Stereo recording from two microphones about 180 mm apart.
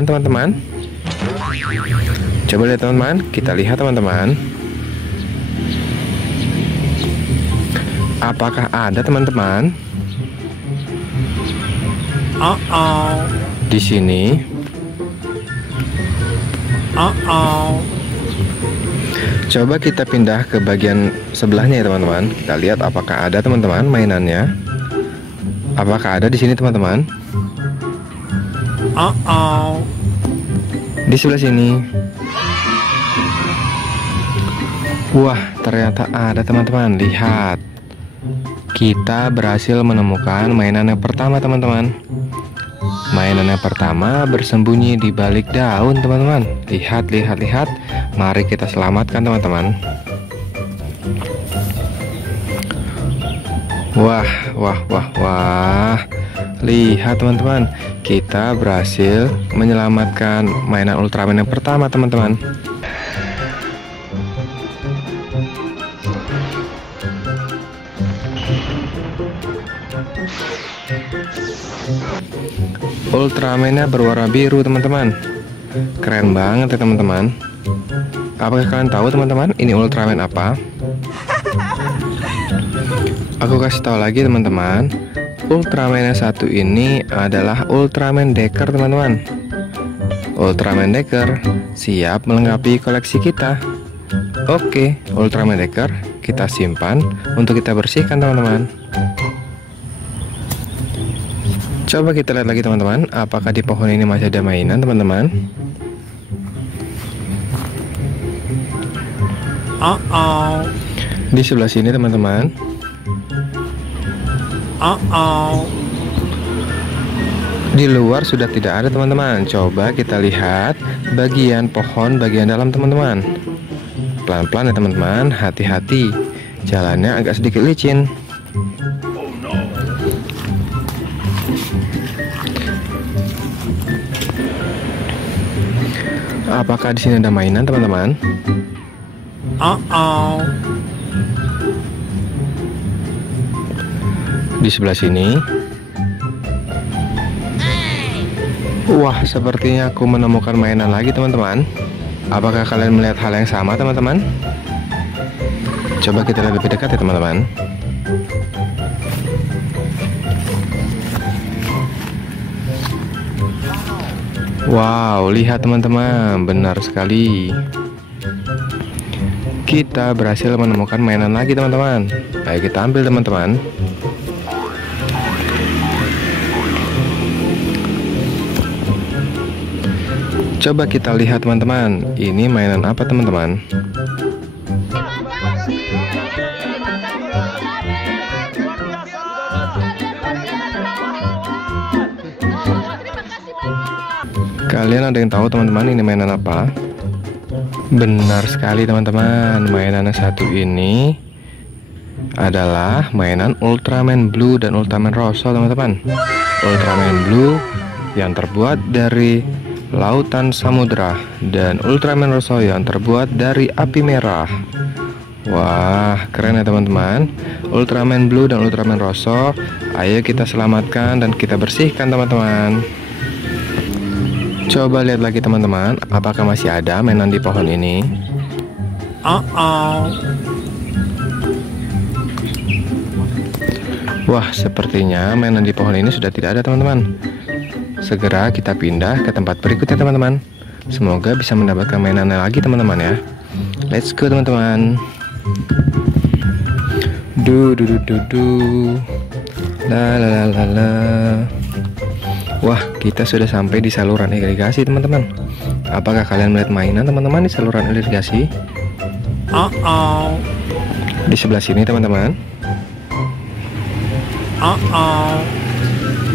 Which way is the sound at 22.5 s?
5° left (ahead or behind).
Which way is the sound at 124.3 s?
15° left (ahead or behind).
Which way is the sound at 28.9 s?
Centre (ahead or behind).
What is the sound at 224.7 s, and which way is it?
Speech, 5° left (ahead or behind).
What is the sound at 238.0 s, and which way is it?
Speech, centre (ahead or behind).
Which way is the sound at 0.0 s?
20° left (ahead or behind).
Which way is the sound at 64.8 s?
Centre (ahead or behind).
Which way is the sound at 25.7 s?
Centre (ahead or behind).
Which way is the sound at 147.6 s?
Centre (ahead or behind).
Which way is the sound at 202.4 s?
10° left (ahead or behind).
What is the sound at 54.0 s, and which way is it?
Speech, 5° left (ahead or behind).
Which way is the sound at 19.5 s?
5° left (ahead or behind).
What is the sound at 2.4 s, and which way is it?
Speech, 15° left (ahead or behind).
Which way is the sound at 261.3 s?
10° left (ahead or behind).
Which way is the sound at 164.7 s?
5° left (ahead or behind).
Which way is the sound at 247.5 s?
10° left (ahead or behind).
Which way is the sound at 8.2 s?
15° left (ahead or behind).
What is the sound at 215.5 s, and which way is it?
Speech, 20° left (ahead or behind).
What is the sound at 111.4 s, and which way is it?
Speech, 15° left (ahead or behind).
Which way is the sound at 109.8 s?
Centre (ahead or behind).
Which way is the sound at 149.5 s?
10° left (ahead or behind).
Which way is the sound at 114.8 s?
Centre (ahead or behind).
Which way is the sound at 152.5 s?
Centre (ahead or behind).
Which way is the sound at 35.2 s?
10° left (ahead or behind).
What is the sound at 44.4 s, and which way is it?
Speech, 5° left (ahead or behind).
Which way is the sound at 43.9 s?
10° left (ahead or behind).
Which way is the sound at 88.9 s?
10° left (ahead or behind).